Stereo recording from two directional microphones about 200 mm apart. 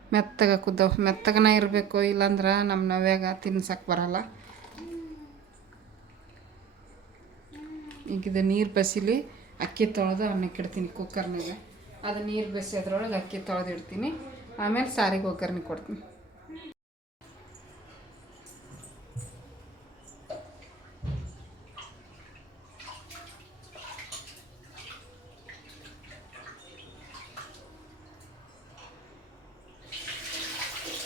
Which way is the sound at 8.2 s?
40° right (ahead or behind).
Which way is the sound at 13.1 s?
Centre (ahead or behind).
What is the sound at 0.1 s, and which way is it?
A woman's voice, 55° right (ahead or behind).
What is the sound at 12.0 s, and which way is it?
A woman's voice, 25° right (ahead or behind).